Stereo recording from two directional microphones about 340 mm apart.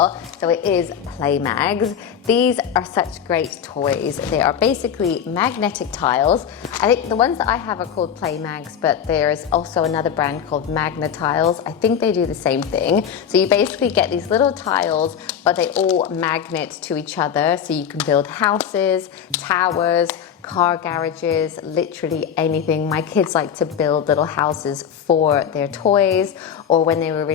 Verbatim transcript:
So it is Playmags. These are such great toys. They are basically magnetic tiles. I think the ones that I have are called Playmags, but there's also another brand called Magnetiles. I think they do the same thing. So you basically get these little tiles, but they all magnet to each other. So you can build houses, towers, car garages, literally anything. My kids like to build little houses for their toys, or when they were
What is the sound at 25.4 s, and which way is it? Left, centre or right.
A woman's voice, centre.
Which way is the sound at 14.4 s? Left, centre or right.
Centre.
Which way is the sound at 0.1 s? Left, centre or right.
Centre.